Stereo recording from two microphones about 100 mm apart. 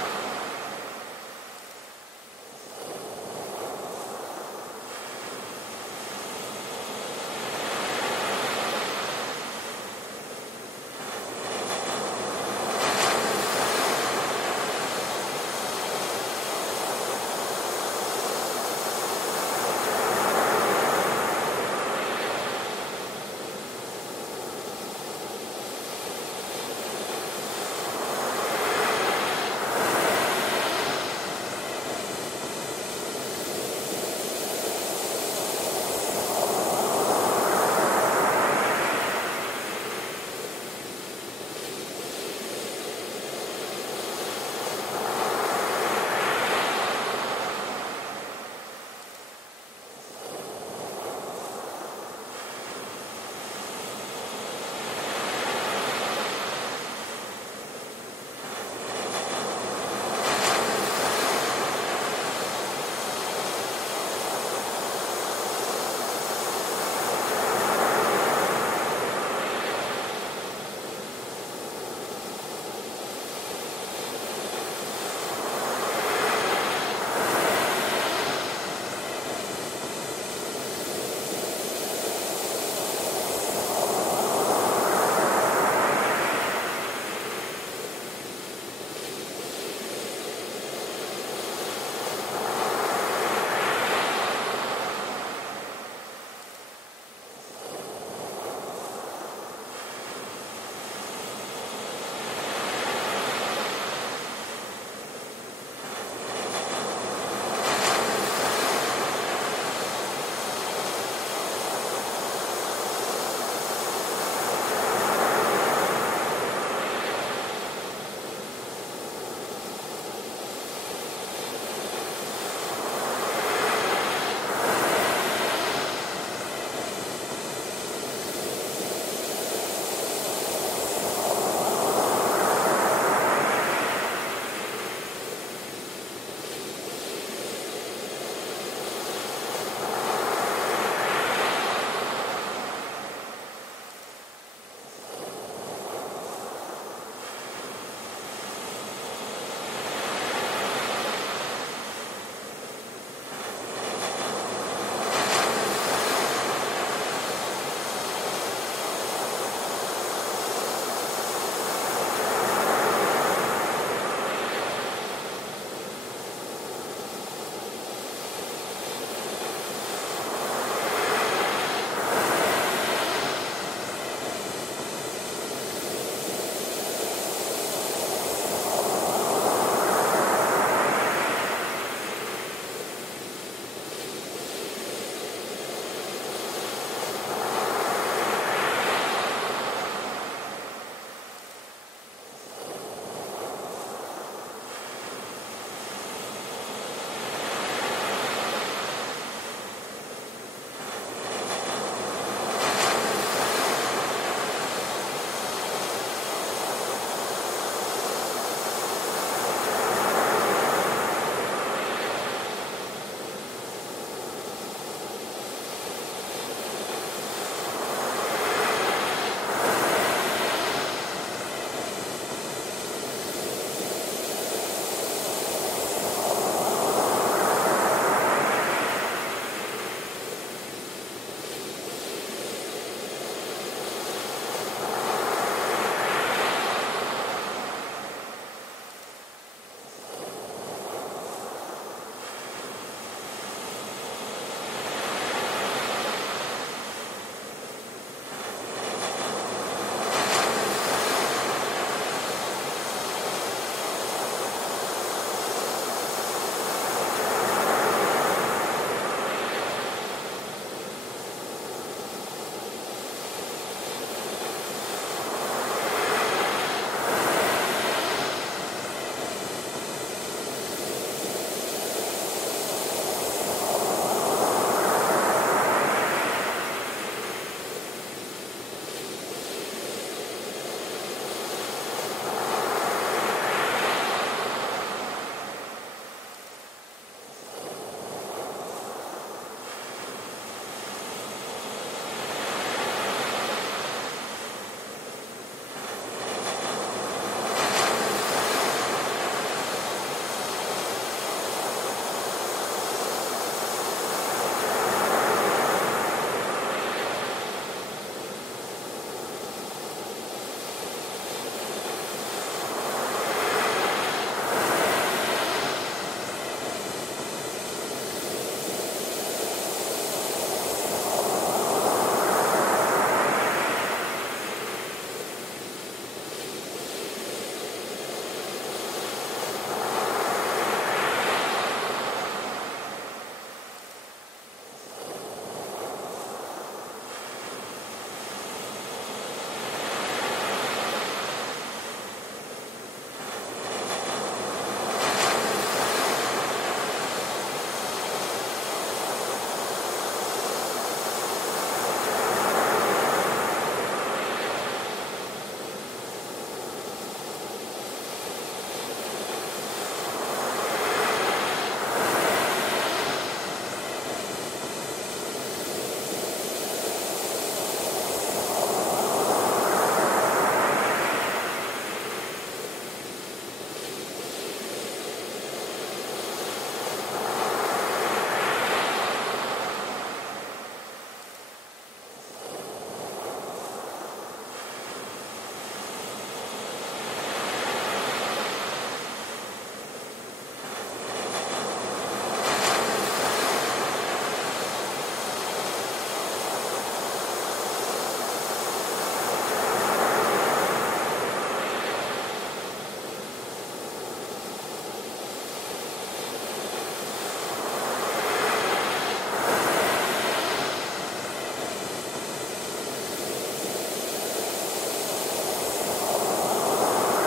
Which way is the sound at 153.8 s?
15° right (ahead or behind).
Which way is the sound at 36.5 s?
30° right (ahead or behind).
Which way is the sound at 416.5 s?
30° right (ahead or behind).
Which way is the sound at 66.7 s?
30° right (ahead or behind).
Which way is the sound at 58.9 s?
15° right (ahead or behind).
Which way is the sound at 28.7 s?
Centre (ahead or behind).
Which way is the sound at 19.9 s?
Centre (ahead or behind).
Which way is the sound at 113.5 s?
Centre (ahead or behind).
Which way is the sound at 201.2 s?
15° right (ahead or behind).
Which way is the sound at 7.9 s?
5° right (ahead or behind).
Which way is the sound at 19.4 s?
Centre (ahead or behind).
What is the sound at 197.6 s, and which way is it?
Waterfall, 5° right (ahead or behind).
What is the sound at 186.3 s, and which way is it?
Waves, centre (ahead or behind).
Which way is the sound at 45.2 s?
Centre (ahead or behind).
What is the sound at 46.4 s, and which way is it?
Waves, centre (ahead or behind).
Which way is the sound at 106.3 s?
15° right (ahead or behind).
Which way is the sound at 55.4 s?
5° right (ahead or behind).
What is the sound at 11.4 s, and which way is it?
Waves, 15° right (ahead or behind).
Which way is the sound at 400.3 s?
Centre (ahead or behind).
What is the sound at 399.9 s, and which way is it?
Vehicle, centre (ahead or behind).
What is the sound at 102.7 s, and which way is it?
Waterfall, 5° right (ahead or behind).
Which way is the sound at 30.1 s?
5° right (ahead or behind).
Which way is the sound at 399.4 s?
30° right (ahead or behind).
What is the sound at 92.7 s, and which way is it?
Waves, centre (ahead or behind).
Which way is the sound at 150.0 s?
10° right (ahead or behind).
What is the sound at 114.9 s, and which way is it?
Vehicle, centre (ahead or behind).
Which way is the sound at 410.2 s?
5° right (ahead or behind).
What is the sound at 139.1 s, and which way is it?
Waves, centre (ahead or behind).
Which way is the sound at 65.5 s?
Centre (ahead or behind).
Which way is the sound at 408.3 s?
Centre (ahead or behind).